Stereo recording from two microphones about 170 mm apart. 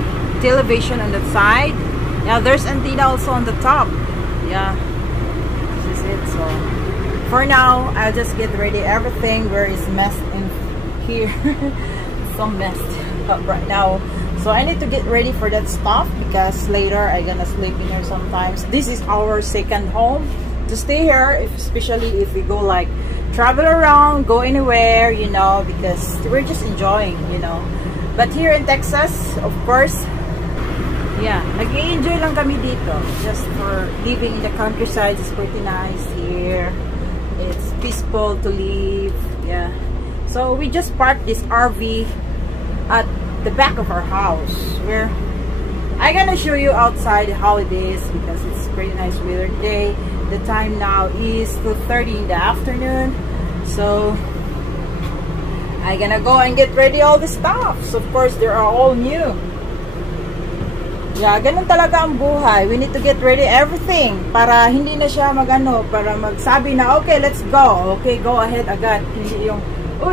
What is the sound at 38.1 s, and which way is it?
Speech, 15° right (ahead or behind).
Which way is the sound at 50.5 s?
15° right (ahead or behind).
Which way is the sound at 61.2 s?
20° right (ahead or behind).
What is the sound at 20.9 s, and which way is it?
A woman's voice, 20° right (ahead or behind).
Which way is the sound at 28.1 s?
15° right (ahead or behind).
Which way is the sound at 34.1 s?
15° right (ahead or behind).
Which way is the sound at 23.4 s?
15° right (ahead or behind).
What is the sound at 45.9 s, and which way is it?
Speech, 10° right (ahead or behind).